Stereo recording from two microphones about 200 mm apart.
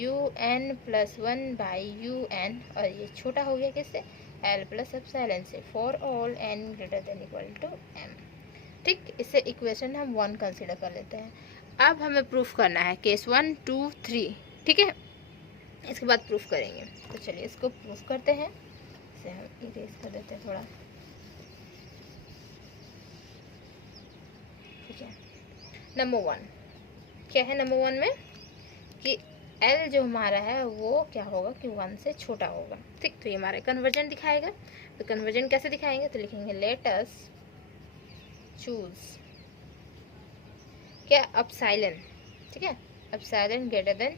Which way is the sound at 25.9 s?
50° left (ahead or behind).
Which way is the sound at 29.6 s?
50° left (ahead or behind).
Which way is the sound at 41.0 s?
50° left (ahead or behind).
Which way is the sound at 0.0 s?
45° left (ahead or behind).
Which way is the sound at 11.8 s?
55° left (ahead or behind).